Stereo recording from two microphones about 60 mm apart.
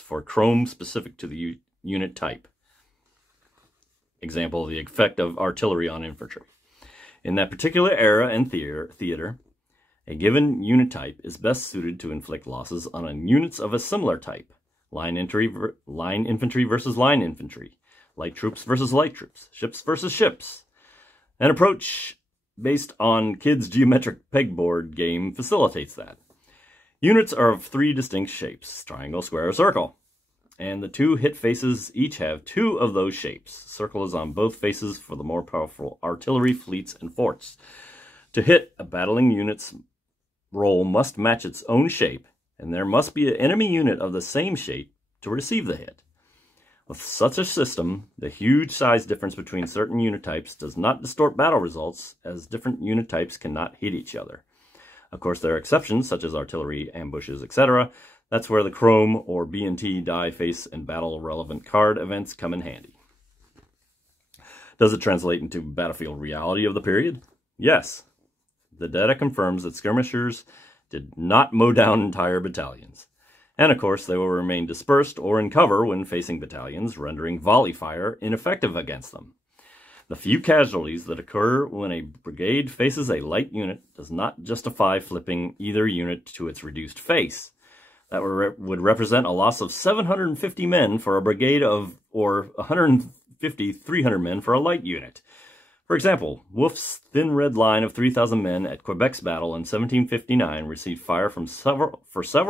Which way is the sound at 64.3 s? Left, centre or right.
Left.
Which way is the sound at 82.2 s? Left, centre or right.
Left.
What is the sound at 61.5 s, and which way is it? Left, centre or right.
Speech, left.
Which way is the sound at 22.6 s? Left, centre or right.
Left.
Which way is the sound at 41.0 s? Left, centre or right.
Left.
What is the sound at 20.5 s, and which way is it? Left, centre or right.
Gasp, left.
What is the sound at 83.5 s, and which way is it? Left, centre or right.
Speech, left.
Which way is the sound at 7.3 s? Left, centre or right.
Left.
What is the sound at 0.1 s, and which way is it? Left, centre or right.
Speech, centre.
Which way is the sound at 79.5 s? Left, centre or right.
Left.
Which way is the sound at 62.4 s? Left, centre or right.
Left.